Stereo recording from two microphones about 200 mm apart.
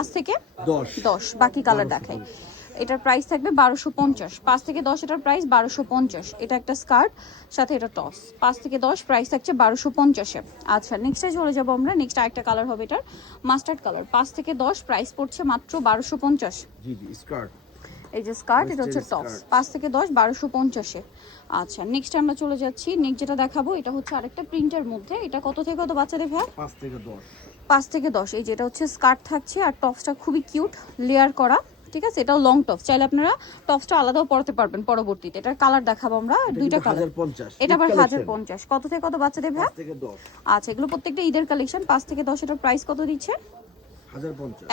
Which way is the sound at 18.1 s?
5° left (ahead or behind).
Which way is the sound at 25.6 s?
20° left (ahead or behind).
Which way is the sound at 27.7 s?
15° left (ahead or behind).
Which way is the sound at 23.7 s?
35° left (ahead or behind).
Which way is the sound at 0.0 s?
20° left (ahead or behind).